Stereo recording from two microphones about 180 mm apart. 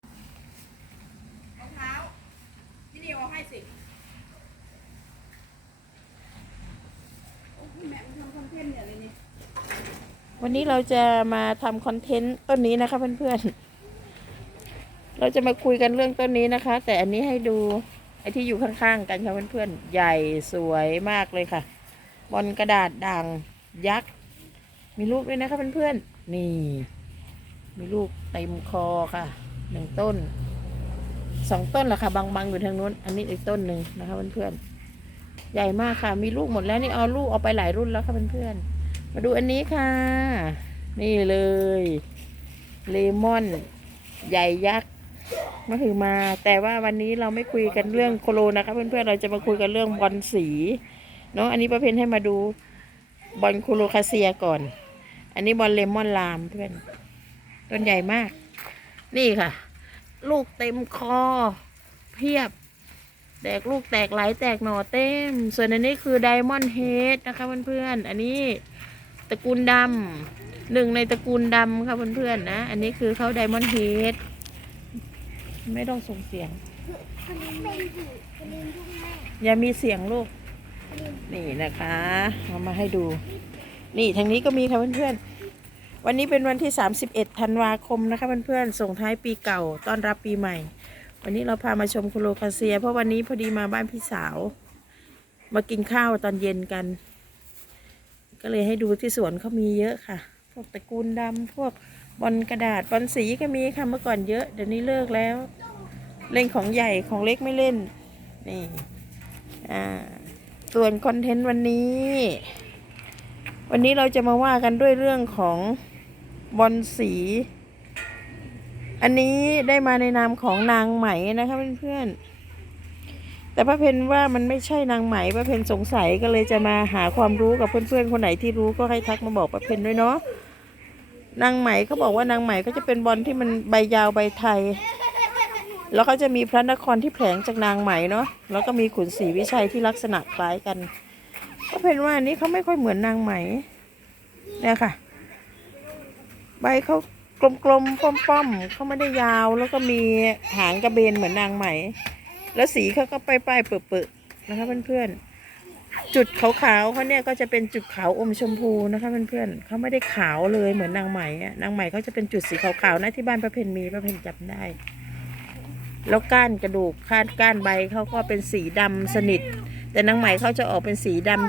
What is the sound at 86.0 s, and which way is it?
A woman's voice, centre (ahead or behind).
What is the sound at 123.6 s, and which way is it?
Speech, centre (ahead or behind).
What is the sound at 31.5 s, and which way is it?
Speech, 5° right (ahead or behind).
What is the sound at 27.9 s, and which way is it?
Speech, 5° right (ahead or behind).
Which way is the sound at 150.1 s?
Centre (ahead or behind).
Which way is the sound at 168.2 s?
5° right (ahead or behind).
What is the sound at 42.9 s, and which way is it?
A woman's voice, centre (ahead or behind).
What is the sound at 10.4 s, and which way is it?
Speech, 5° right (ahead or behind).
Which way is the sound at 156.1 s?
70° left (ahead or behind).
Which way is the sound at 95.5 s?
Centre (ahead or behind).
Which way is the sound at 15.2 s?
5° left (ahead or behind).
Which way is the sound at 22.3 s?
Centre (ahead or behind).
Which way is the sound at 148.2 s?
20° right (ahead or behind).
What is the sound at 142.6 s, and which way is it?
Speech, 10° right (ahead or behind).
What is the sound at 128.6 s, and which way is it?
Speech, centre (ahead or behind).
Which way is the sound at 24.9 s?
Centre (ahead or behind).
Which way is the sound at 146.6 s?
Centre (ahead or behind).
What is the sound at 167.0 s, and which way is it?
Speech, 25° right (ahead or behind).